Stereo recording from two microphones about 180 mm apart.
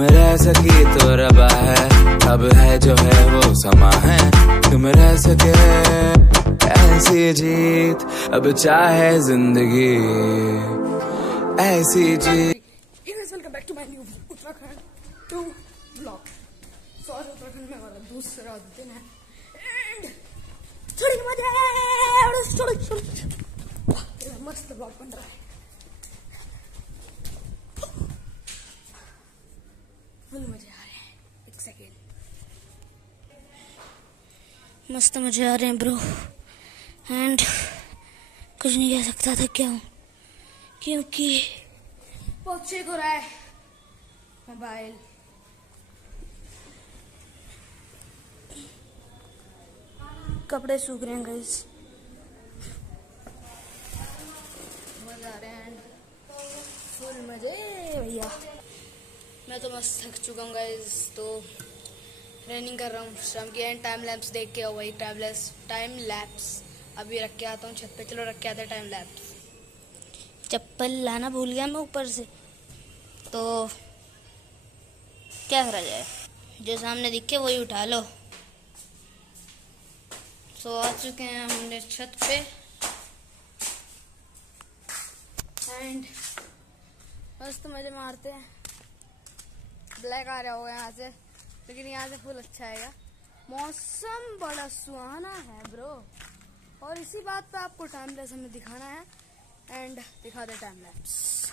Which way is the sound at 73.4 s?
Centre (ahead or behind).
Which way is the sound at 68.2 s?
10° left (ahead or behind).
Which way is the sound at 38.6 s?
30° right (ahead or behind).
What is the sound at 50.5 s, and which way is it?
A woman's voice, centre (ahead or behind).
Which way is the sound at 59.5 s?
35° left (ahead or behind).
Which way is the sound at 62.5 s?
20° left (ahead or behind).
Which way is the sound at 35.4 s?
70° right (ahead or behind).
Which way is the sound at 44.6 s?
5° left (ahead or behind).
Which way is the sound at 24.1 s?
5° left (ahead or behind).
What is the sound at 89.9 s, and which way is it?
A woman's voice, 15° left (ahead or behind).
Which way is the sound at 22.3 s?
10° right (ahead or behind).